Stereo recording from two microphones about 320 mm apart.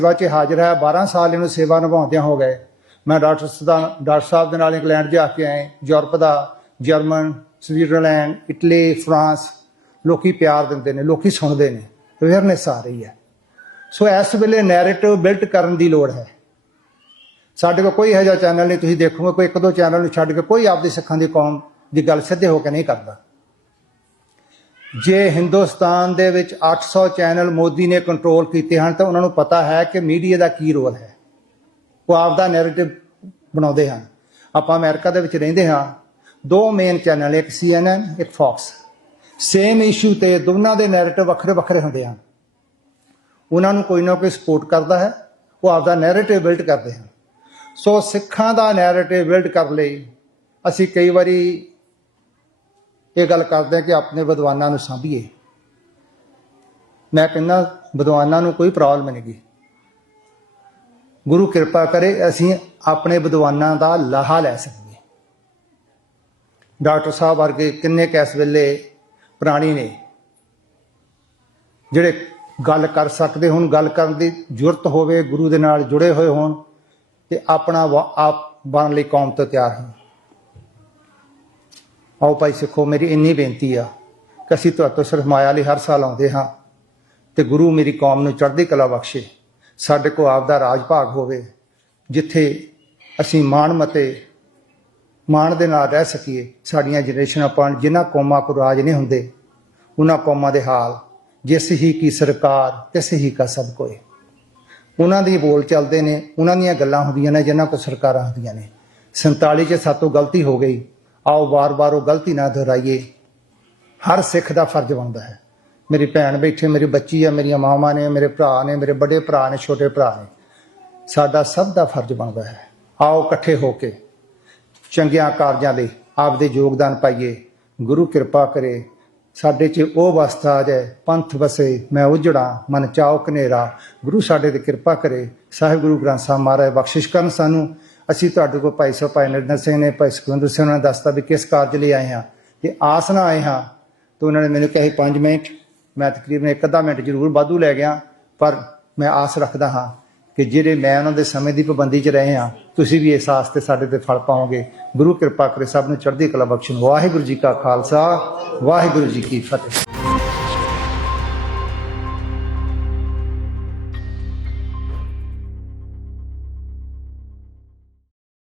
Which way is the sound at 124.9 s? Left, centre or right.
Centre.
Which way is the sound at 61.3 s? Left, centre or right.
Centre.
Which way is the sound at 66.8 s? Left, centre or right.
Centre.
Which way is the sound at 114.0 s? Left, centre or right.
Centre.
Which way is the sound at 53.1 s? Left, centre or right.
Centre.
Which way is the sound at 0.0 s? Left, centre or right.
Centre.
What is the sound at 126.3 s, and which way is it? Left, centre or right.
Speech, centre.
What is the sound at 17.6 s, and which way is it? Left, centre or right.
A man's voice, centre.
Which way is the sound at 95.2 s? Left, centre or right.
Centre.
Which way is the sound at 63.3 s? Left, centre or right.
Centre.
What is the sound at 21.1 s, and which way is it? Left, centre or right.
A man's voice, centre.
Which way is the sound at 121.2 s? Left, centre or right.
Centre.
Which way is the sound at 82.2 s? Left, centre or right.
Centre.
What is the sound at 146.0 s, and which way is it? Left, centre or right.
Speech, centre.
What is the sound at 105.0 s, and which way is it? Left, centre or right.
A man's voice, centre.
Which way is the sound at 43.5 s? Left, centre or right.
Centre.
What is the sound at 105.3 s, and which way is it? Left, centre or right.
A man's voice, centre.